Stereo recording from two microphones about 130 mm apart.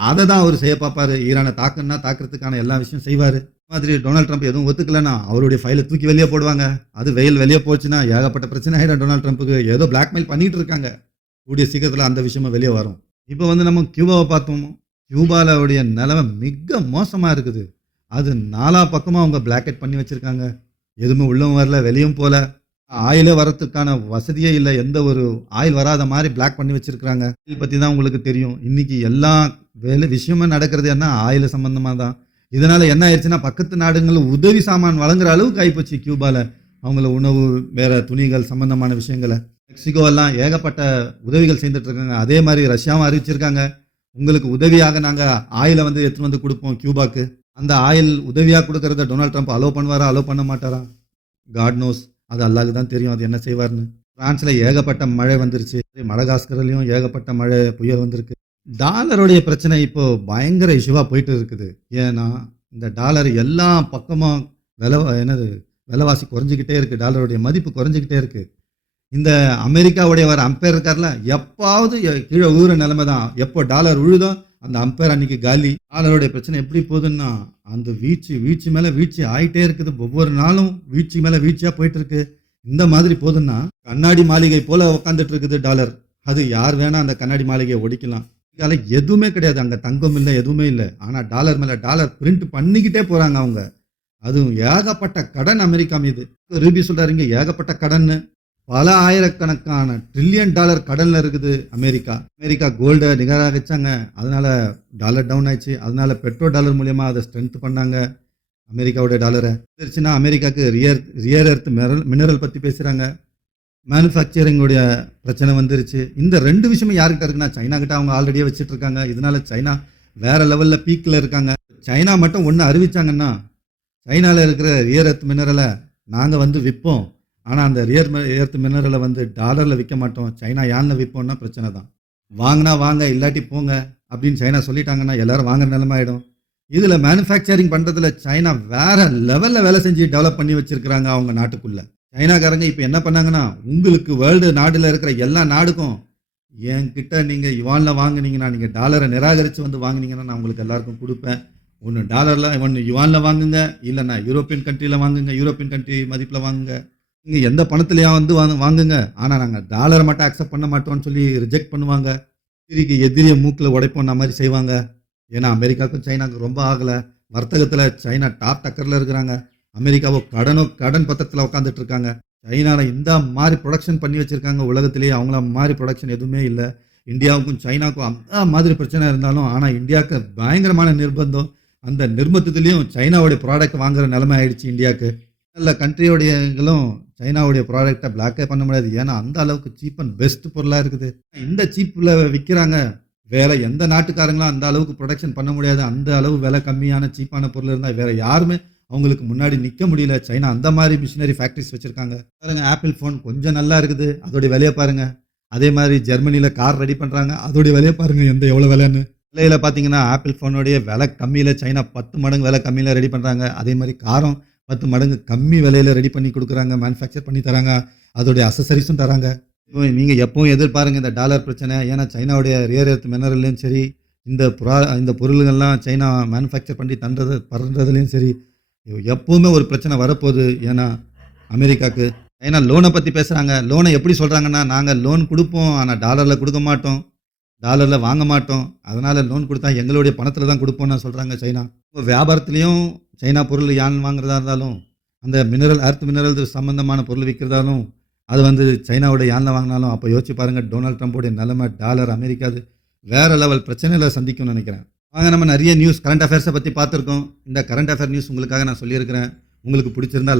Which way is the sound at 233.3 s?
30° right (ahead or behind).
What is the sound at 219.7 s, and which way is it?
A man's voice, 30° right (ahead or behind).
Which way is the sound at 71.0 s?
40° right (ahead or behind).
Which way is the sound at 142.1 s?
45° right (ahead or behind).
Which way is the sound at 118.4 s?
40° right (ahead or behind).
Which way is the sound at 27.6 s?
25° right (ahead or behind).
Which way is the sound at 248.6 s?
45° right (ahead or behind).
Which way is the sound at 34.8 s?
25° right (ahead or behind).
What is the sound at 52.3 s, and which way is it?
A man's voice, 45° right (ahead or behind).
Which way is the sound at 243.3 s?
35° right (ahead or behind).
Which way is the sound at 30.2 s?
25° right (ahead or behind).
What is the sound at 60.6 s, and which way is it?
A man's voice, 50° right (ahead or behind).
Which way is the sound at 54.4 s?
40° right (ahead or behind).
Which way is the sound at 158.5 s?
25° right (ahead or behind).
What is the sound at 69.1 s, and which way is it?
A man's voice, 30° right (ahead or behind).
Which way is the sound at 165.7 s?
40° right (ahead or behind).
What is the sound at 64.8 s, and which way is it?
A man's voice, 45° right (ahead or behind).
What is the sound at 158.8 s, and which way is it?
A man's voice, 40° right (ahead or behind).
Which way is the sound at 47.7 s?
40° right (ahead or behind).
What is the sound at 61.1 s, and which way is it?
A man's voice, 35° right (ahead or behind).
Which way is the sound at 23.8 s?
35° right (ahead or behind).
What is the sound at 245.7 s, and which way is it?
A man's voice, 45° right (ahead or behind).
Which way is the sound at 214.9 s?
40° right (ahead or behind).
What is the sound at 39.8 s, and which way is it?
A man's voice, 35° right (ahead or behind).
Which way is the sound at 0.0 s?
40° right (ahead or behind).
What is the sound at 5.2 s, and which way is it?
A man's voice, 45° right (ahead or behind).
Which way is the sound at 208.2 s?
50° right (ahead or behind).